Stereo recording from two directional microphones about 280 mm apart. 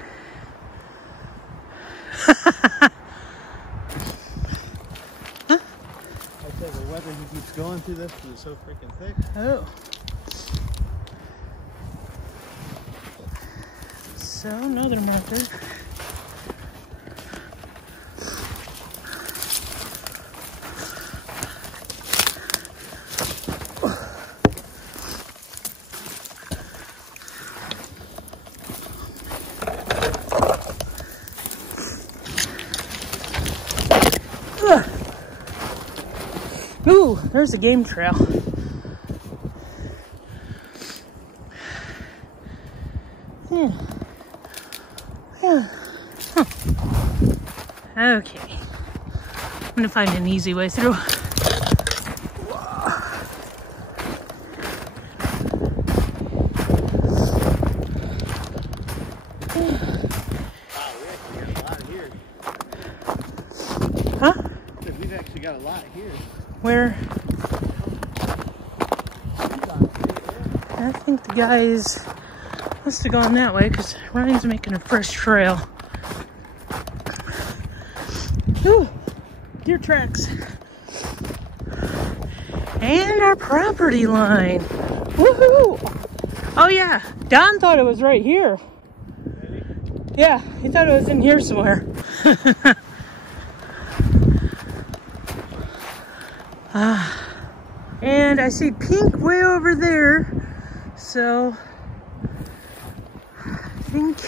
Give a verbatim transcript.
Huh? I said the weather he keeps going through this because it's so freaking thick. Oh. So another marker. Ooh, there's a game trail. Yeah. Yeah. Huh. Okay. I'm gonna find an easy way through. Huh? We've actually got a lot here. Where? I think the guys must have gone that way because Ryan's making a fresh trail. Ooh, deer tracks. And our property line. Woohoo! Oh yeah, Don thought it was right here. Really? Yeah, he thought it was in here somewhere. Ah, and I see pink way over there, so I think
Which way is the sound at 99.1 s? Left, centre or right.
Centre.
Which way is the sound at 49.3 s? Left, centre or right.
Centre.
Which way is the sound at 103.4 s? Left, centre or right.
Centre.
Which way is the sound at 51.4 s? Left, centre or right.
Centre.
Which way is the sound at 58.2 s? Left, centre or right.
Centre.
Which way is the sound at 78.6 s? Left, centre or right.
Left.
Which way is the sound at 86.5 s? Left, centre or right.
Centre.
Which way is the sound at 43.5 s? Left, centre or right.
Centre.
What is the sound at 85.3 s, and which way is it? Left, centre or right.
Speech, centre.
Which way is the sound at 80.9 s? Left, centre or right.
Centre.